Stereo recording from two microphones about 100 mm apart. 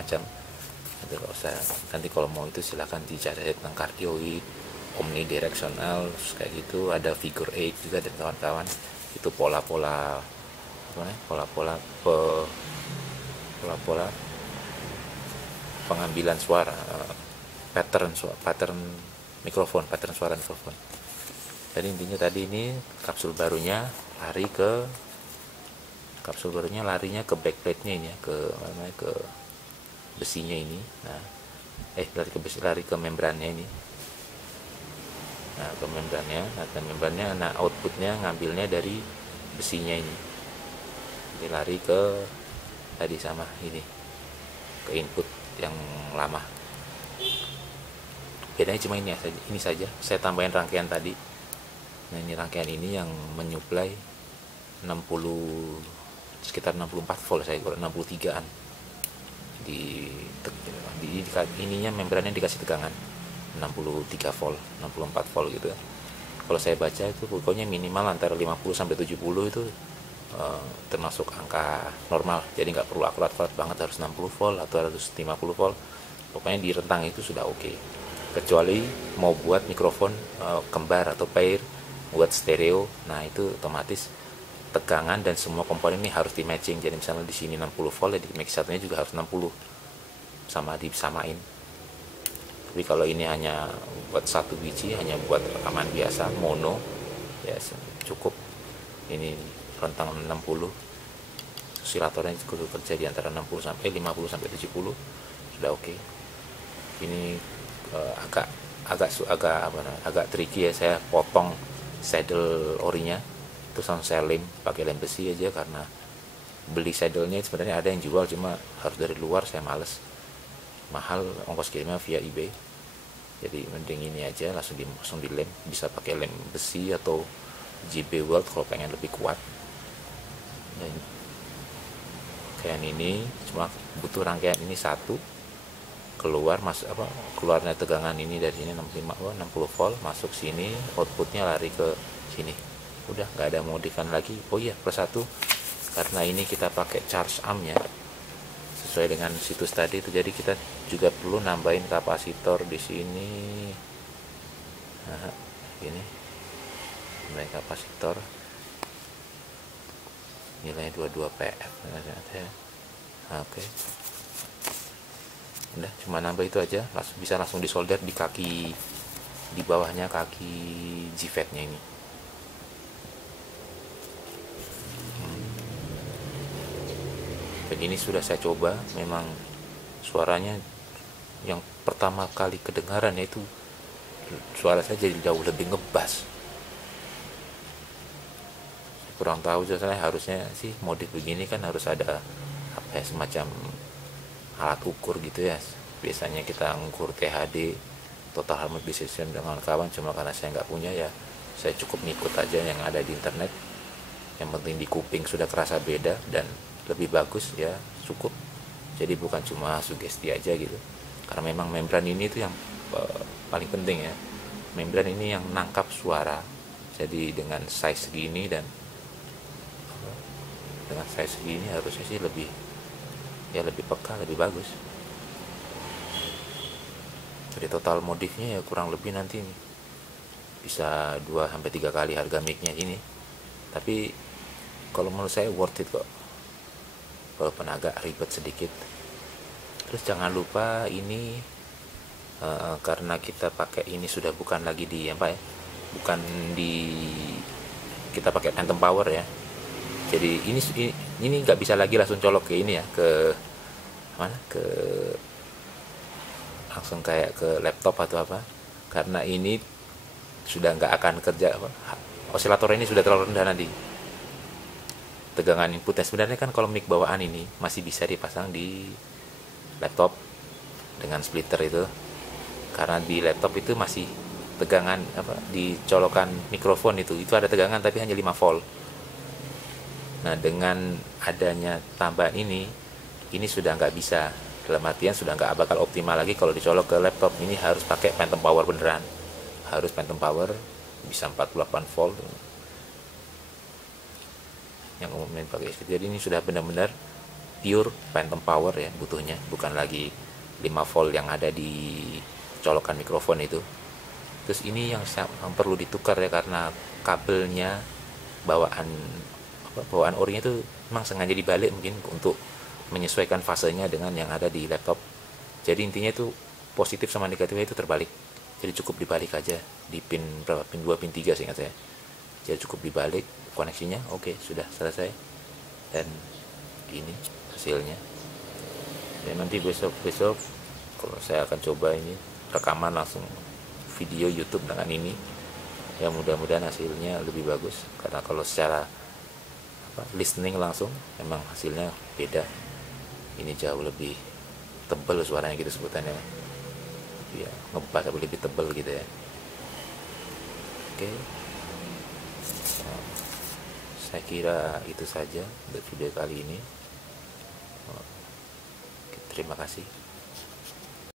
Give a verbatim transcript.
macam. Itu nggak usah. Nanti kalau mau itu silahkan dicari tentang kardioid, omnidireksional kayak gitu. Ada figure eight juga dan kawan-kawan. Itu pola-pola pola-pola pola-pola pengambilan suara, pattern suara, pattern mikrofon, pattern suara mikrofon. Jadi intinya tadi ini kapsul barunya lari ke kapsul barunya larinya ke backplate-nya ini ya, ke namanya ke besinya ini. Nah, eh lari ke besi, lari ke membrannya ini. Nah, ke membrannya, nah ke membrannya, nah outputnya ngambilnya dari besinya ini. Jadi lari ke tadi sama ini ke input yang lama. Bedanya cuma ini ya, ini saja. Saya tambahin rangkaian tadi. Nah, ini rangkaian ini yang menyuplai enam puluh sekitar enam puluh empat volt, saya kurang enam puluh tigaan. Di, di, di ininya membrannya dikasih tegangan enam puluh tiga volt, enam puluh empat volt gitu. Kalau saya baca itu pokoknya minimal antara lima puluh sampai tujuh puluh itu uh, termasuk angka normal. Jadi nggak perlu akurat-akurat banget harus enam puluh volt atau harus lima puluh volt. Pokoknya di rentang itu sudah oke. Okay. Kecuali mau buat mikrofon uh, kembar atau pair, buat stereo, nah itu otomatis tegangan dan semua komponen ini harus di matching. Jadi misalnya di sini enam puluh volt, ya di mic satunya juga harus enam puluh, sama disamain. Tapi kalau ini hanya buat satu biji, hanya buat rekaman biasa mono, ya cukup ini rentang enam puluh. Oscillatornya cukup kerja di antara enam puluh sampai lima puluh sampai tujuh puluh, sudah oke. Okay. Ini uh, agak agak agak apa namanya, agak tricky ya, saya potong saddle orinya, terus langsung saya lem pakai lem besi aja, karena beli saddle-nya sebenarnya ada yang jual, cuma harus dari luar, saya males, mahal ongkos kirimnya via eBay. Jadi mending ini aja langsung di langsung dilem, bisa pakai lem besi atau J B Weld kalau pengen lebih kuat. Dan kayak ini cuma butuh rangkaian ini satu, keluar masuk apa keluarnya tegangan ini dari sini enam puluh lima, enam puluh volt, masuk sini, outputnya lari ke sini, udah nggak ada modifan lagi. Oh iya, plus satu, karena ini kita pakai charge amp ya, sesuai dengan situs tadi itu, jadi kita juga perlu nambahin kapasitor di sini. Nah, ini nambahin kapasitor, nilainya dua puluh dua P F. Nah, oke, okay. Udah cuma nambah itu aja, langsung bisa langsung disolder di kaki, di bawahnya kaki G V E T-nya ini. Dan ini sudah saya coba, memang suaranya yang pertama kali kedengaran yaitu Suara saya jadi jauh lebih ngebas. Kurang tahu saya, harusnya sih modif begini kan harus ada apa ya, semacam alat ukur gitu ya. Biasanya kita mengukur T H D, total harmonic distortion dengan kawan, cuma karena saya nggak punya ya, saya cukup ngikut aja yang ada di internet. Yang penting di kuping sudah kerasa beda dan lebih bagus ya cukup. Jadi bukan cuma sugesti aja gitu, karena memang membran ini itu yang uh, paling penting ya. Membran ini yang nangkap suara. Jadi dengan size segini dan dengan size segini harusnya sih lebih ya lebih peka, lebih bagus. Jadi total modifnya ya kurang lebih nanti bisa dua sampai tiga kali harga mic-nya ini. Tapi kalau menurut saya worth it kok, walaupun agak ribet sedikit. Terus jangan lupa ini uh, karena kita pakai ini sudah bukan lagi di apa ya, bukan di kita pakai phantom power ya. Jadi ini ini nggak bisa lagi langsung colok ke ini ya, ke mana, ke langsung kayak ke laptop atau apa, karena ini sudah nggak akan kerja apa, osilator ini sudah terlalu rendah nanti tegangan inputnya. Sebenarnya kan kalau mic bawaan ini masih bisa dipasang di laptop dengan splitter itu, karena di laptop itu masih tegangan apa, di colokan mikrofon itu itu ada tegangan tapi hanya lima volt. Nah dengan adanya tambahan ini, ini sudah nggak bisa, dalam artian sudah nggak bakal optimal lagi kalau dicolok ke laptop. Ini harus pakai phantom power beneran, harus phantom power bisa empat puluh delapan volt yang umumnya pakai. Jadi ini sudah benar-benar pure phantom power ya butuhnya, bukan lagi lima volt yang ada di colokan mikrofon itu. Terus ini yang, yang perlu ditukar ya, karena kabelnya bawaan bawaan orinya itu memang sengaja dibalik mungkin untuk menyesuaikan fasenya dengan yang ada di laptop. Jadi intinya itu positif sama negatifnya itu terbalik. Jadi cukup dibalik aja di pin berapa, pin dua, pin tiga seingat saya. Jadi cukup dibalik koneksinya, oke sudah selesai. Dan ini hasilnya. Dan nanti besok-besok kalau saya akan coba ini rekaman langsung video YouTube dengan ini. Ya mudah-mudahan hasilnya lebih bagus, karena kalau secara listening langsung memang hasilnya beda. Ini jauh lebih tebal suaranya gitu sebutannya ya, ngebas tapi lebih tebal gitu ya. Oke, nah, saya kira itu saja untuk video kali ini. Terima kasih.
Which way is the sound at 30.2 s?
5° left (ahead or behind).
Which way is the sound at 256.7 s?
5° left (ahead or behind).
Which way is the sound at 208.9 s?
5° left (ahead or behind).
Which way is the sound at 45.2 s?
5° left (ahead or behind).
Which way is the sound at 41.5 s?
5° left (ahead or behind).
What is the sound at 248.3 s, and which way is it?
Speech, 10° left (ahead or behind).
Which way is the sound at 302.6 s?
5° left (ahead or behind).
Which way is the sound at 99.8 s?
5° left (ahead or behind).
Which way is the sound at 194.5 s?
Centre (ahead or behind).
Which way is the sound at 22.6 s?
5° left (ahead or behind).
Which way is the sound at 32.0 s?
5° left (ahead or behind).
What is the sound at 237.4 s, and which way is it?
Speech, 5° left (ahead or behind).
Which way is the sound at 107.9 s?
5° left (ahead or behind).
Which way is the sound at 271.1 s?
10° left (ahead or behind).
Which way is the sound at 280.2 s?
10° left (ahead or behind).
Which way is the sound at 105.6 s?
10° left (ahead or behind).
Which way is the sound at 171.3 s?
5° left (ahead or behind).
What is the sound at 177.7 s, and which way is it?
Speech, 5° left (ahead or behind).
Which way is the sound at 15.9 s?
Centre (ahead or behind).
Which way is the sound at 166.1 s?
5° left (ahead or behind).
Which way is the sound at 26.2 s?
5° left (ahead or behind).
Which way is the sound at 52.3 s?
5° left (ahead or behind).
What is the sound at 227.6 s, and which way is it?
Speech, 5° left (ahead or behind).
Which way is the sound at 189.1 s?
5° left (ahead or behind).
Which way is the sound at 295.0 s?
5° left (ahead or behind).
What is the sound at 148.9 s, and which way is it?
Speech, 10° left (ahead or behind).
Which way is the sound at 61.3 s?
5° left (ahead or behind).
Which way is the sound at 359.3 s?
5° left (ahead or behind).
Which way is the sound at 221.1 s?
5° left (ahead or behind).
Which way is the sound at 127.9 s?
5° left (ahead or behind).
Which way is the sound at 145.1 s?
20° left (ahead or behind).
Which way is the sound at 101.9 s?
5° left (ahead or behind).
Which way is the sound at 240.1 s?
5° left (ahead or behind).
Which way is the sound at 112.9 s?
10° left (ahead or behind).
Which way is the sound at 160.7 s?
10° left (ahead or behind).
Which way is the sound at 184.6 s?
5° left (ahead or behind).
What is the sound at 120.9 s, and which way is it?
Speech, 5° left (ahead or behind).